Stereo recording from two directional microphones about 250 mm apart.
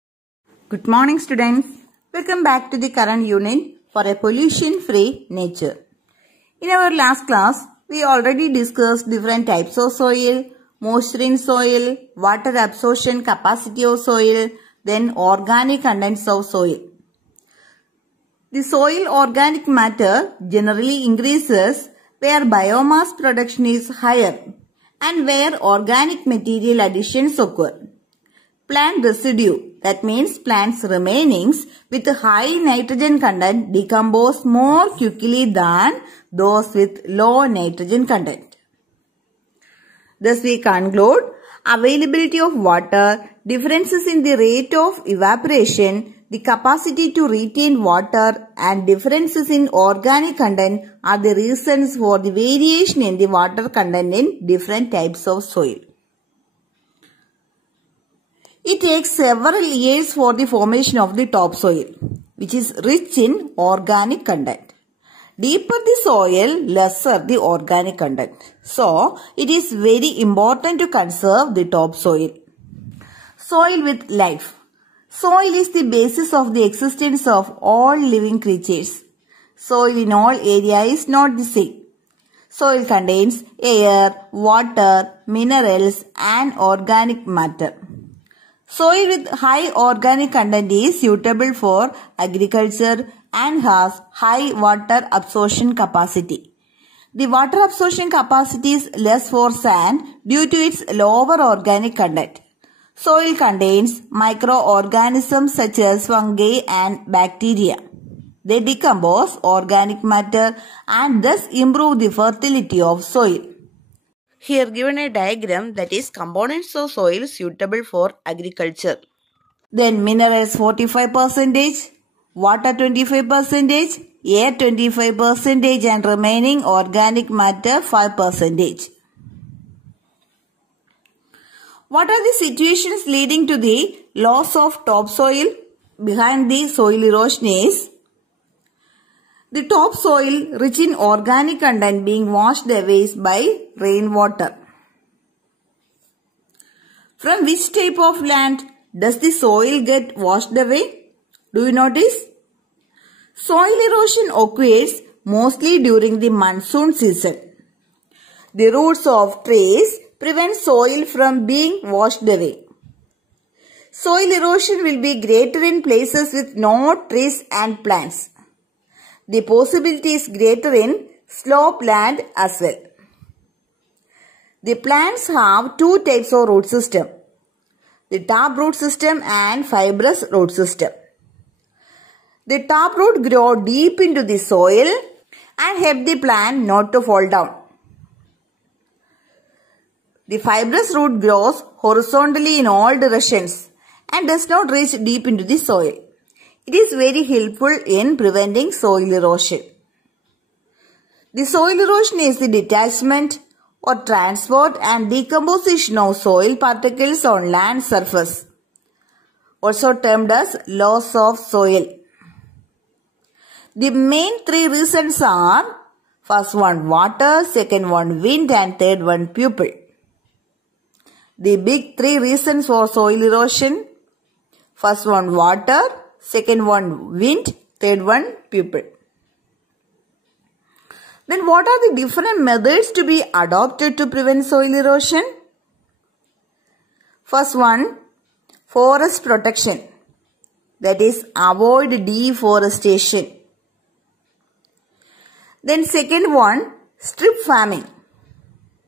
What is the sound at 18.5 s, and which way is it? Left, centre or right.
Speech, centre.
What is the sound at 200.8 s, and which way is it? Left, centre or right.
A woman's voice, centre.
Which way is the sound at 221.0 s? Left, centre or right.
Centre.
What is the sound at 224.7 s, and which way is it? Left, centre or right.
A woman's voice, centre.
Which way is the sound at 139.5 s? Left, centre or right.
Right.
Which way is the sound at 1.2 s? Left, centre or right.
Centre.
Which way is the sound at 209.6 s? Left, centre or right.
Centre.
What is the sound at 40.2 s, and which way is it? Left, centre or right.
A woman's voice, centre.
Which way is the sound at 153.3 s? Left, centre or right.
Centre.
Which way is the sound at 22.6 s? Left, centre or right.
Centre.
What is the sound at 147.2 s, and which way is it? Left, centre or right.
A woman's voice, right.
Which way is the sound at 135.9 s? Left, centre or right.
Centre.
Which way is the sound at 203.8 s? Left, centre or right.
Centre.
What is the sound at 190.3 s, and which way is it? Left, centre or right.
Speech, centre.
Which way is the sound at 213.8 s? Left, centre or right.
Centre.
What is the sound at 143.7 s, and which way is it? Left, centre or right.
Speech, centre.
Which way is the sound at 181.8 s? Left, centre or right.
Centre.